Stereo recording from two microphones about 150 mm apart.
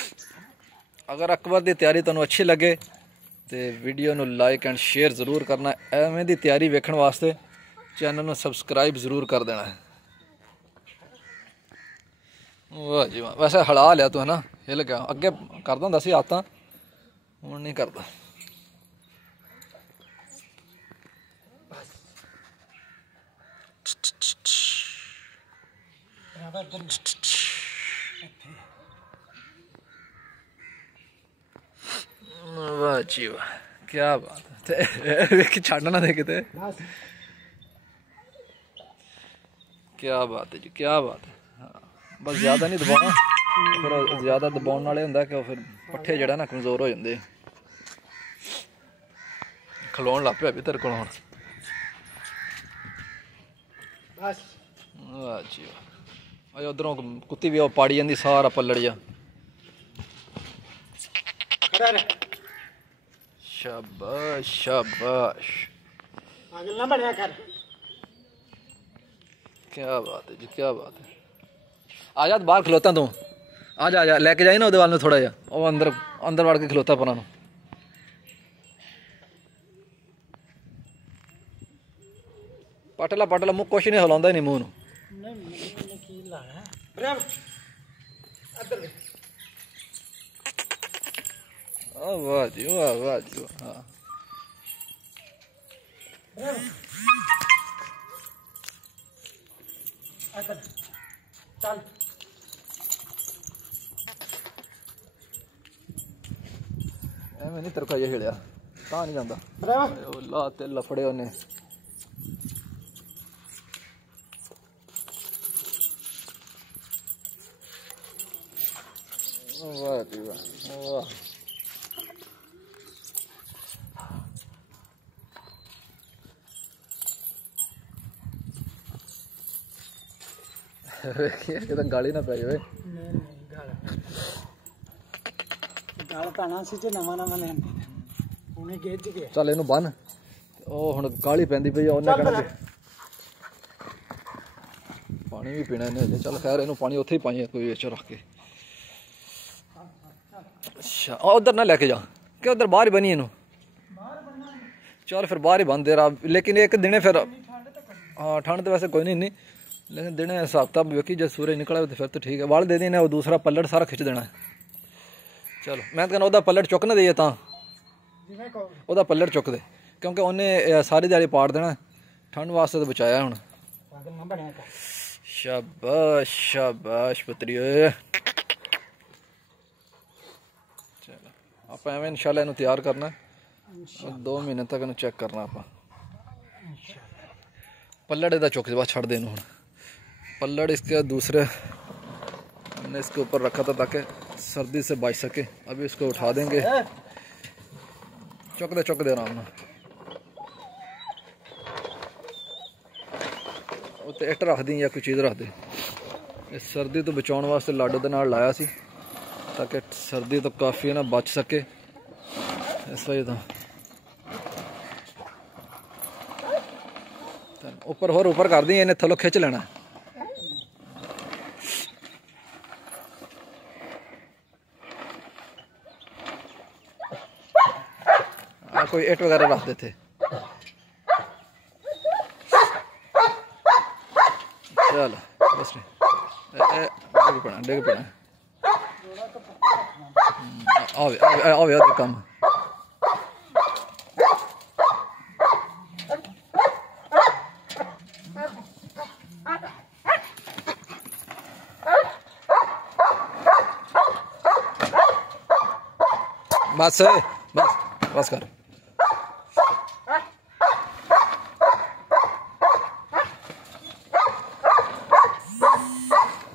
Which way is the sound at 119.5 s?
30° left (ahead or behind).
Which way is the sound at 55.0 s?
20° left (ahead or behind).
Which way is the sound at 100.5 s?
40° left (ahead or behind).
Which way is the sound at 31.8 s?
10° left (ahead or behind).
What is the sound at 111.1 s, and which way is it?
Speech, 20° left (ahead or behind).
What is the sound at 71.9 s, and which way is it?
A man's voice, 30° left (ahead or behind).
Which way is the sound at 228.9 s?
15° left (ahead or behind).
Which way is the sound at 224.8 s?
5° right (ahead or behind).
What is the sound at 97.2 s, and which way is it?
Music, 80° right.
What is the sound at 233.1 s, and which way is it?
Dog, 5° left (ahead or behind).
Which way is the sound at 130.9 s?
20° left (ahead or behind).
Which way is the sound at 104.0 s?
25° left (ahead or behind).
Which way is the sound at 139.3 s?
25° left (ahead or behind).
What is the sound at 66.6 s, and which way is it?
Speech, centre (ahead or behind).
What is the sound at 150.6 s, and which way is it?
Speech, 15° left (ahead or behind).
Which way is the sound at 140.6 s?
Centre (ahead or behind).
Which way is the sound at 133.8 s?
25° left (ahead or behind).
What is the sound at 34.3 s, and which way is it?
Speech, 15° left (ahead or behind).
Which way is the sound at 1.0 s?
15° left (ahead or behind).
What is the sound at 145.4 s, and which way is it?
Speech, centre (ahead or behind).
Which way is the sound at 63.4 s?
20° left (ahead or behind).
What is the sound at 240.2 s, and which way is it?
Dog, 10° left (ahead or behind).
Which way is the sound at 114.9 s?
Centre (ahead or behind).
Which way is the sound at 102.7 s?
Centre (ahead or behind).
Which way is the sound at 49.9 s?
15° left (ahead or behind).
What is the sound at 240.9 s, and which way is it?
Speech, 15° left (ahead or behind).